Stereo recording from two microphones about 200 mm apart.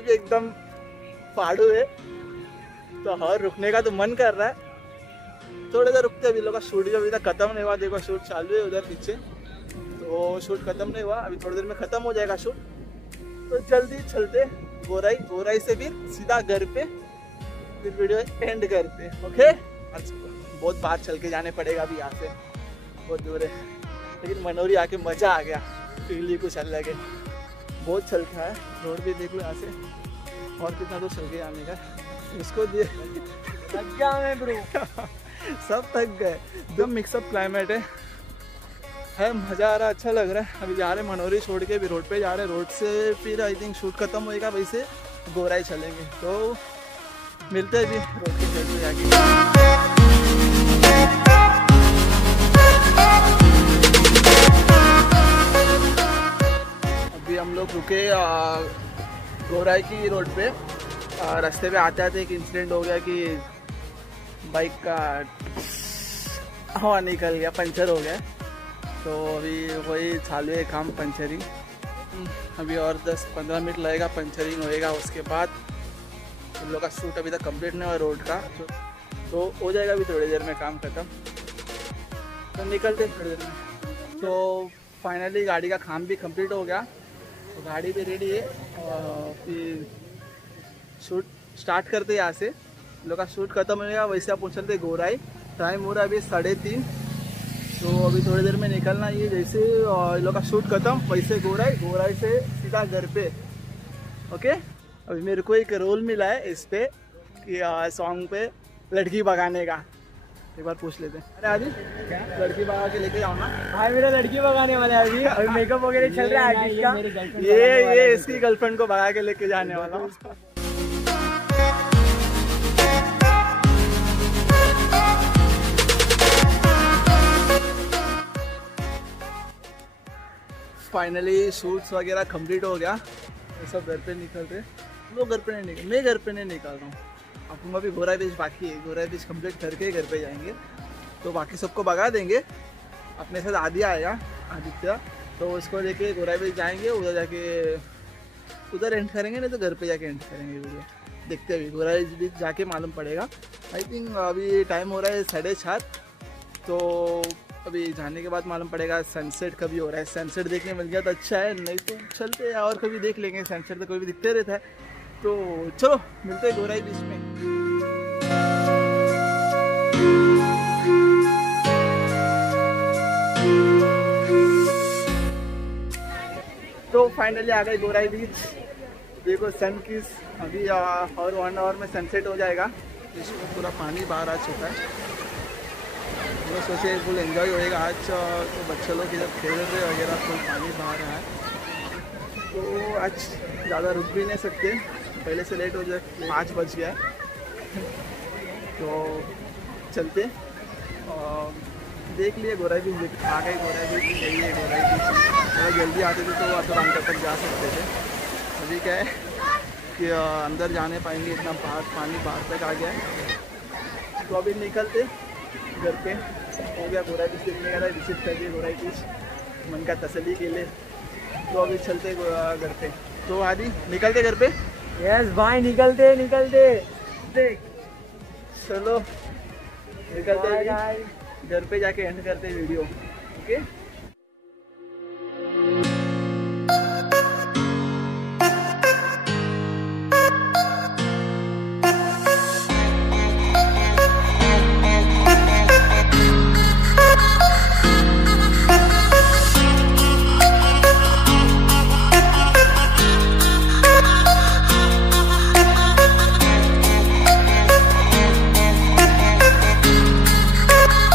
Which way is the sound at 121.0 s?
Centre (ahead or behind).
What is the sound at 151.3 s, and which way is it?
Speech, 5° right (ahead or behind).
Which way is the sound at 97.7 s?
30° right (ahead or behind).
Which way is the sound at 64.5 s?
10° right (ahead or behind).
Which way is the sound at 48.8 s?
Centre (ahead or behind).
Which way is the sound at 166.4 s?
Centre (ahead or behind).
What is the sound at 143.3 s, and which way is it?
Speech, centre (ahead or behind).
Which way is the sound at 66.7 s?
10° right (ahead or behind).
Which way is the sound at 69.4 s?
5° right (ahead or behind).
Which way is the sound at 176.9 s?
5° left (ahead or behind).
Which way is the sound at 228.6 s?
10° left (ahead or behind).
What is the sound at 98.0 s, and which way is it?
Speech, 15° right (ahead or behind).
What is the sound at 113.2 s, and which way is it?
Speech, centre (ahead or behind).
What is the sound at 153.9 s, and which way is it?
Speech, 15° right (ahead or behind).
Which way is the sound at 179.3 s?
5° left (ahead or behind).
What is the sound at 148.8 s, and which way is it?
Speech, 5° right (ahead or behind).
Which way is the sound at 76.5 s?
Centre (ahead or behind).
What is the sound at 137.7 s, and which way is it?
Speech, 10° right (ahead or behind).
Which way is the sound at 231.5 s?
5° left (ahead or behind).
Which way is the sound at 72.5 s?
Centre (ahead or behind).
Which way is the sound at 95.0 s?
5° right (ahead or behind).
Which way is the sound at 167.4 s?
Centre (ahead or behind).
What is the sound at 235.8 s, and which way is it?
Music, centre (ahead or behind).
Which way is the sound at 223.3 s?
5° left (ahead or behind).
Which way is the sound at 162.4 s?
5° right (ahead or behind).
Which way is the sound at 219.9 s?
Centre (ahead or behind).